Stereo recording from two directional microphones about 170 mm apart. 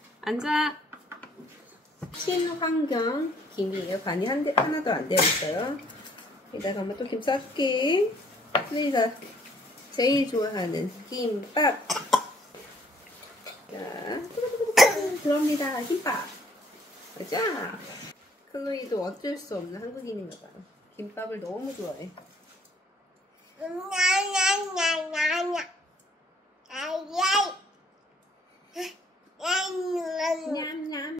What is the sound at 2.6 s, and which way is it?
A woman's voice, 25° left (ahead or behind).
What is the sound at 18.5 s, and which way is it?
Speech, 20° left (ahead or behind).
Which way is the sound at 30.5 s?
20° left (ahead or behind).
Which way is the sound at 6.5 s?
25° left (ahead or behind).